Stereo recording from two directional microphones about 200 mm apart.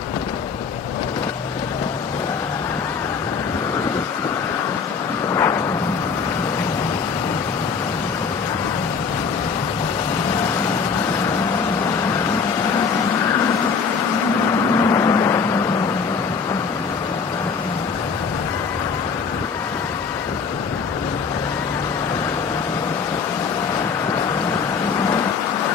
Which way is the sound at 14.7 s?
15° left (ahead or behind).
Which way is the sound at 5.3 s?
15° left (ahead or behind).